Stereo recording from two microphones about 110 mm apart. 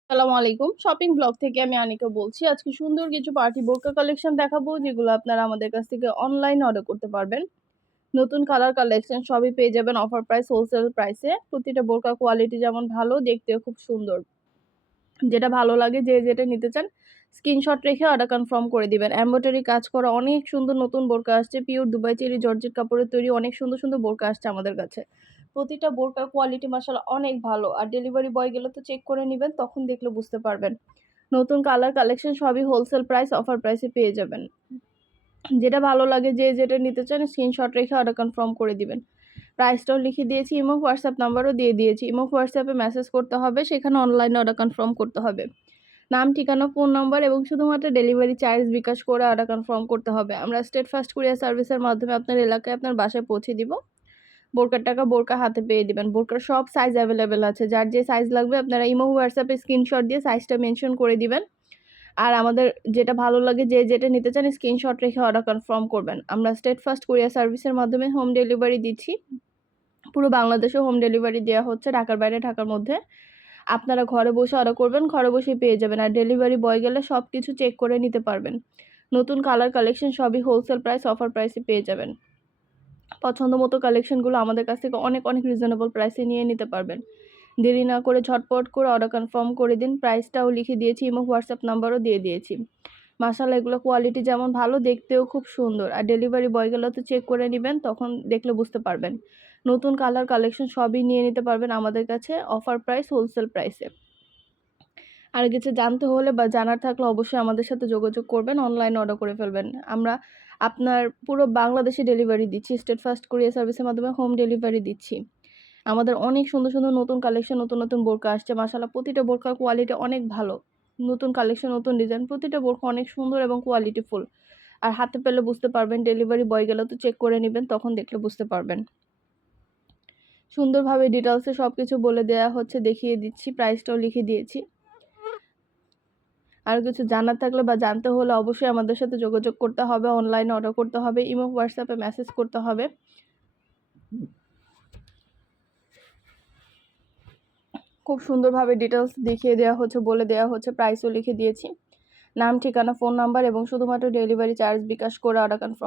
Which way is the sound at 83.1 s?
20° right (ahead or behind).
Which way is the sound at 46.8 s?
20° right (ahead or behind).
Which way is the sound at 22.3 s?
20° right (ahead or behind).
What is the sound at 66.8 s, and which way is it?
Speech, 25° right (ahead or behind).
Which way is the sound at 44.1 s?
40° right (ahead or behind).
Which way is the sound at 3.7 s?
15° right (ahead or behind).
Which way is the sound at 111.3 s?
25° right (ahead or behind).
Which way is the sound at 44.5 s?
40° right (ahead or behind).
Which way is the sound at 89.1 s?
20° right (ahead or behind).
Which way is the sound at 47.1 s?
30° right (ahead or behind).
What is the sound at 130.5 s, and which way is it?
Speech, 30° right (ahead or behind).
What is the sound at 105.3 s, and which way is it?
A woman's voice, 35° right (ahead or behind).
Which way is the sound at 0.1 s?
35° right (ahead or behind).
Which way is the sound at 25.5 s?
35° right (ahead or behind).